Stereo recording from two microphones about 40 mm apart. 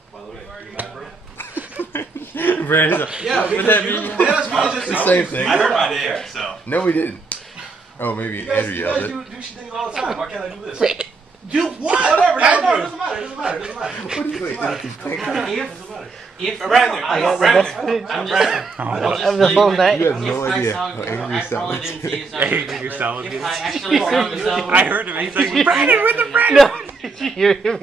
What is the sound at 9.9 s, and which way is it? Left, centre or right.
A woman's voice, centre.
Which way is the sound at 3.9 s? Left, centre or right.
Left.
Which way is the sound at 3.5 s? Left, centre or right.
Left.